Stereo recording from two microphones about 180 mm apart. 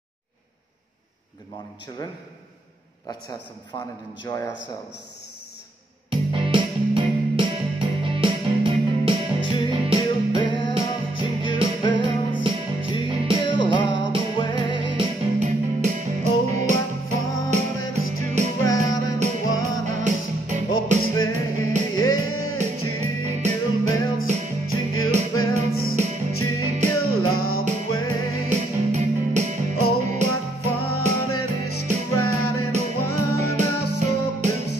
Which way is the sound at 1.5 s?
20° left (ahead or behind).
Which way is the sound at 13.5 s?
25° left (ahead or behind).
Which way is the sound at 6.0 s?
30° right (ahead or behind).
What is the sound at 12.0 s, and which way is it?
Music, 25° left (ahead or behind).